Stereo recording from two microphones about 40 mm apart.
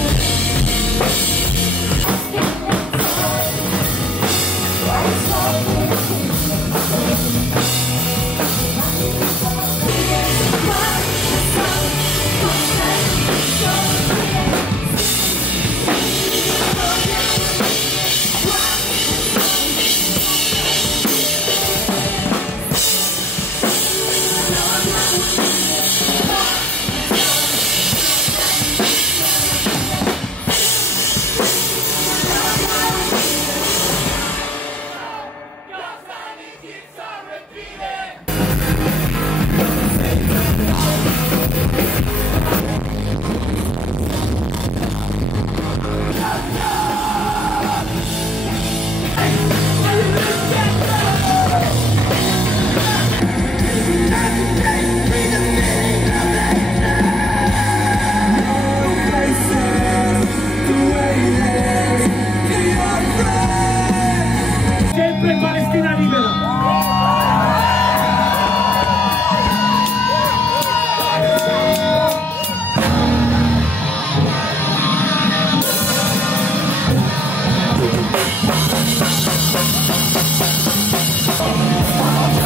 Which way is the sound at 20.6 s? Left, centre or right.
Centre.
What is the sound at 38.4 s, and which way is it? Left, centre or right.
Music, centre.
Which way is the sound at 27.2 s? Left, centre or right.
Centre.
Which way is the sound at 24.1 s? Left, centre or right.
Left.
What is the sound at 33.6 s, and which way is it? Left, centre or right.
Music, left.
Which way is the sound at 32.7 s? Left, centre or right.
Centre.